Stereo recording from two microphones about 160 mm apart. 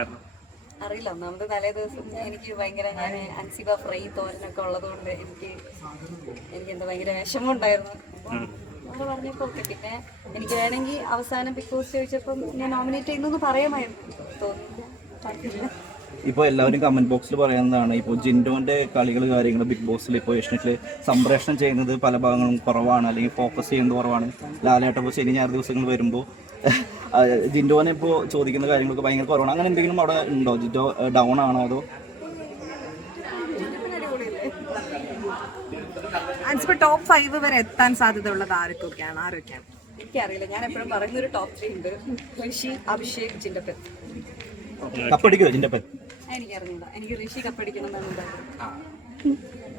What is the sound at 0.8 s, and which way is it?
Speech, 30° left (ahead or behind).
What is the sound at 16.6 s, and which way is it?
A man's voice, 30° right (ahead or behind).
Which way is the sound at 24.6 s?
40° right (ahead or behind).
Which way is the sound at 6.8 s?
35° left (ahead or behind).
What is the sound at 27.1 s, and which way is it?
A man's voice, 35° right (ahead or behind).